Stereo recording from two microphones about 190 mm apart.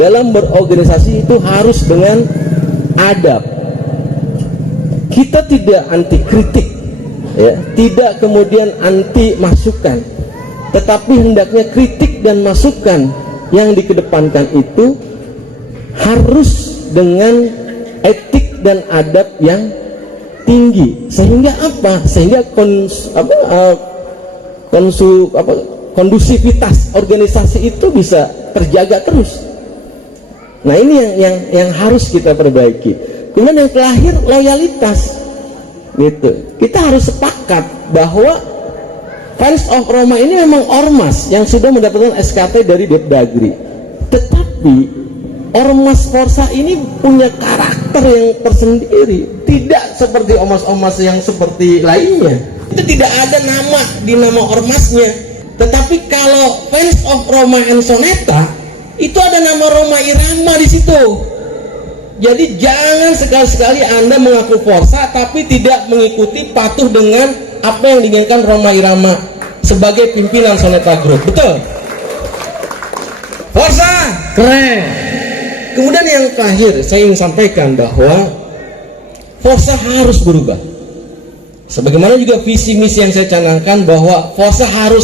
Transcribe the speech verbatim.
Dalam berorganisasi itu harus dengan adab. Kita tidak anti kritik, ya, tidak kemudian anti masukan, tetapi hendaknya kritik dan masukan yang dikedepankan itu harus dengan etik dan adab yang tinggi. Sehingga apa? Sehingga kons, apa, uh, konsu, apa, kondusivitas organisasi itu bisa terjaga terus. Nah, ini yang yang yang harus kita perbaiki. Kemudian yang terakhir, loyalitas. Gitu. Kita harus sepakat bahwa Friends of Roma ini memang ormas yang sudah mendapatkan S K T dari Depdagri. Tetapi ormas Forsa ini punya karakter yang tersendiri, tidak seperti ormas-ormas yang seperti lainnya. Itu tidak ada nama di nama ormasnya. Tetapi kalau Friends of Roma and Soneta itu ada nama Roma Irama di situ. Jadi jangan sekali-sekali Anda mengaku Forsa tapi tidak mengikuti patuh dengan apa yang diinginkan Roma Irama sebagai pimpinan Soneta Group. Betul? Forsa keren. Kemudian yang terakhir saya ingin sampaikan bahwa Forsa harus berubah. Sebagaimana juga visi misi yang saya canangkan bahwa Forsa harus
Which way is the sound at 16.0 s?
35° left (ahead or behind).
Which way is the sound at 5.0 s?
35° left (ahead or behind).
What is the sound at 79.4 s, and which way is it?
A man's voice, 35° right (ahead or behind).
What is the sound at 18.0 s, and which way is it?
Music, 35° left (ahead or behind).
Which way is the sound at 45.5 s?
35° left (ahead or behind).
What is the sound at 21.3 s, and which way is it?
Speech, 35° left (ahead or behind).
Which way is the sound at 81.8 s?
35° right (ahead or behind).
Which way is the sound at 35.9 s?
35° left (ahead or behind).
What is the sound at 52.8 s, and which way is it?
Music, 35° right (ahead or behind).